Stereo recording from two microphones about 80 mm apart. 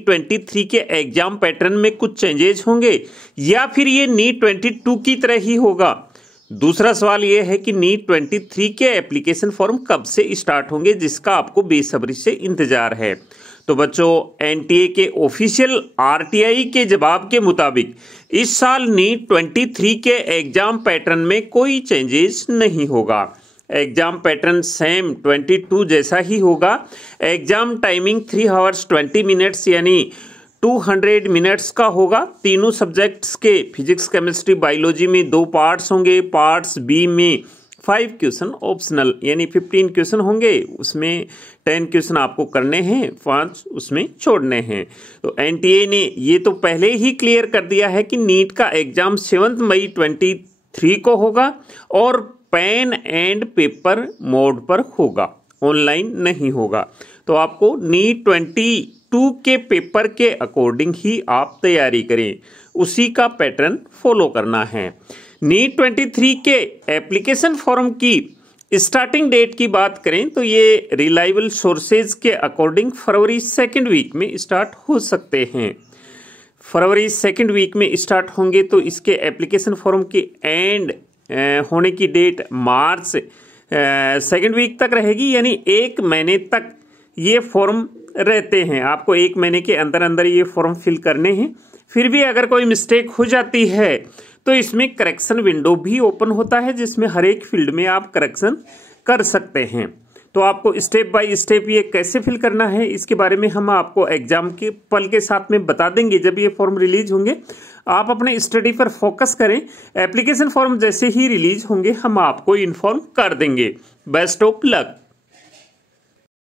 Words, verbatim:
Twenty three के exam pattern में कुछ चेंजेस होंगे या फिर ये नीट ट्वेंटी टू की तरह ही होगा। दूसरा सवाल ये है कि नीट ट्वेंटी थ्री के एप्लीकेशन फॉर्म कब से स्टार्ट होंगे, जिसका आपको बेसब्री से इंतजार है। तो बच्चों, एनटीए के ऑफिशियल आरटीआई के जवाब के मुताबिक इस साल नीट ट्वेंटी थ्री के एग्जाम पैटर्न में कोई चेंजेस नहीं होगा। Exam pattern same twenty two जैसा ही होगा। Exam timing three hours twenty minutes यानी टू हंड्रेड मिनट्स का होगा। तीनों सब्जेक्ट्स के फिजिक्स, केमिस्ट्री, बायोलॉजी में दो पार्ट्स होंगे। पार्ट्स बी में फाइव क्वेश्चन ऑप्शनल यानी फिफ्टीन क्वेश्चन होंगे, उसमें टेन क्वेश्चन आपको करने हैं, पाँच उसमें छोड़ने हैं। तो एनटीए ने ये तो पहले ही क्लियर कर दिया है कि नीट का एग्जाम सेवन्थ मई ट्वेंटी थ्री को होगा और पेन एंड पेपर मोड पर होगा, ऑनलाइन नहीं होगा। तो आपको नीट ट्वेंटी टू के पेपर के अकॉर्डिंग ही आप तैयारी करें, उसी का पैटर्न फॉलो करना है। नीट ट्वेंटी थ्री के एप्लीकेशन फॉर्म की स्टार्टिंग डेट की बात करें तो ये रिलायबल सोर्सेज के अकॉर्डिंग फरवरी सेकेंड वीक में स्टार्ट हो सकते हैं। फरवरी सेकेंड वीक में स्टार्ट होंगे तो इसके एप्लीकेशन फॉर्म की एंड होने की डेट मार्च सेकेंड वीक तक रहेगी, यानी एक महीने तक ये फॉर्म रहते हैं। आपको एक महीने के अंदर अंदर ये फॉर्म फिल करने हैं। फिर भी अगर कोई मिस्टेक हो जाती है तो इसमें करेक्शन विंडो भी ओपन होता है, जिसमें हर एक फील्ड में आप करेक्शन कर सकते हैं। तो आपको स्टेप बाय स्टेप ये कैसे फिल करना है इसके बारे में हम आपको एग्जाम के पल के साथ में बता देंगे जब ये फॉर्म रिलीज होंगे। आप अपने स्टडी पर फोकस करें। एप्लीकेशन फॉर्म जैसे ही रिलीज होंगे हम आपको इन्फॉर्म कर देंगे। Best of luck.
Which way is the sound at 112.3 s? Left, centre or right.
Centre.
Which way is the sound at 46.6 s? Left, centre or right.
Centre.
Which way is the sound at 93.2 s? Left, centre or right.
Centre.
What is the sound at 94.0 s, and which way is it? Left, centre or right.
Speech, centre.